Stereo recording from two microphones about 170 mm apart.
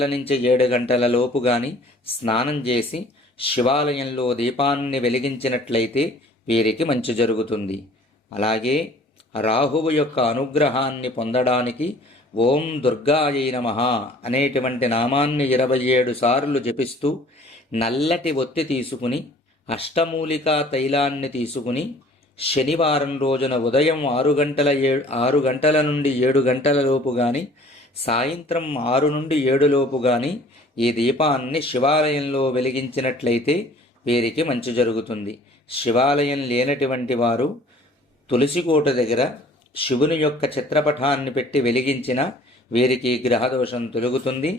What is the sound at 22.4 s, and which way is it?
A man's voice, 35° left (ahead or behind).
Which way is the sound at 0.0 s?
35° left (ahead or behind).